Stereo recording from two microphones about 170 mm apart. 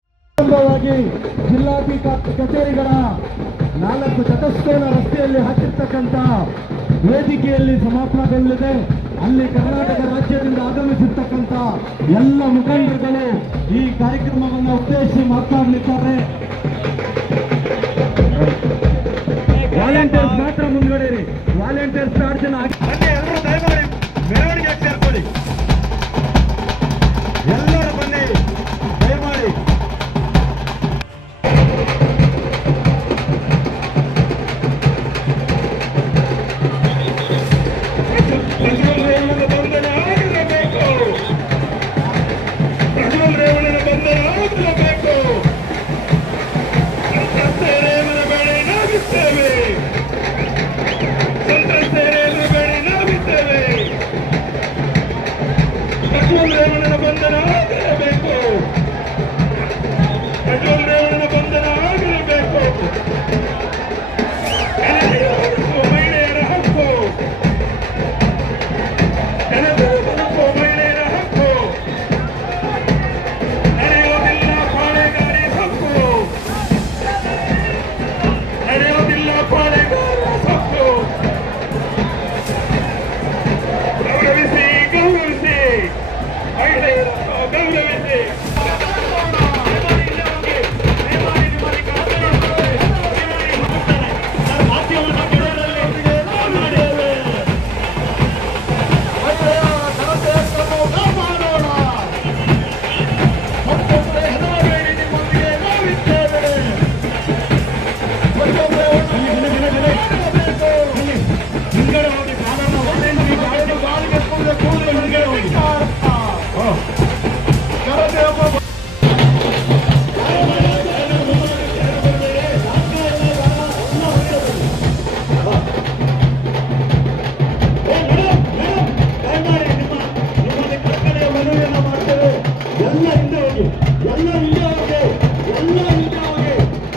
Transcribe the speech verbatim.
ಜಿಲ್ಲಾಧಿಕಾರಿ ಕಚೇರಿಗಳ ನಾಲ್ಕು ಚತುಷ್ಕೋನ ರಸ್ತೆಯಲ್ಲಿ ಹಾಕಿರ್ತಕ್ಕಂಥ ವೇದಿಕೆಯಲ್ಲಿ ಸಮಾಪನಗೊಳ್ಳಲಿದೆ. ಅಲ್ಲಿ ಕರ್ನಾಟಕ ರಾಜ್ಯದಿಂದ ಆಗಮಿಸಿರ್ತಕ್ಕಂಥ ಎಲ್ಲ ಮುಖಂಡರುಗಳು ಈ ಕಾರ್ಯಕ್ರಮವನ್ನು ಉದ್ದೇಶಿಸಿ ಮಾತನಾಡಲಿದ್ದಾರೆ. ವಾಲಂಟಿಯರ್ಸ್ ಮಾತ್ರ ಮುಂದ್ಗಡೆ ಇರಿ. ವಾಲಂಟಿಯರ್ಸ್ ಎರಡು ಜನ ಎಲ್ಲರೂ ದಯಮಾಡಿ ಮೆರವಣಿಗೆ ಸೇರ್ಕೊಳ್ಳಿ. ಎಲ್ಲರೂ ಬನ್ನಿ ದಯಮಾಡಿ. ಎಲ್ಲ ಹಿಂದೆ ಹೋಗಿ, ಎಲ್ಲ ಹಿಂದೆ ಹೋಗಿ, ಎಲ್ಲ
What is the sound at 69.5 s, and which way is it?
Music, 70° left (ahead or behind).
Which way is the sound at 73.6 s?
70° left (ahead or behind).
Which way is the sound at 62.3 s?
85° left.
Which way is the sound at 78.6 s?
70° left (ahead or behind).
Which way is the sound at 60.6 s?
75° left (ahead or behind).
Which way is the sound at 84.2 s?
65° left (ahead or behind).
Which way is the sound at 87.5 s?
70° left (ahead or behind).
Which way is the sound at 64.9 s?
75° left (ahead or behind).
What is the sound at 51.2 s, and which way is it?
Music, 80° left.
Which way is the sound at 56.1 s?
70° left (ahead or behind).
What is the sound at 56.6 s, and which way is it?
Music, 80° left.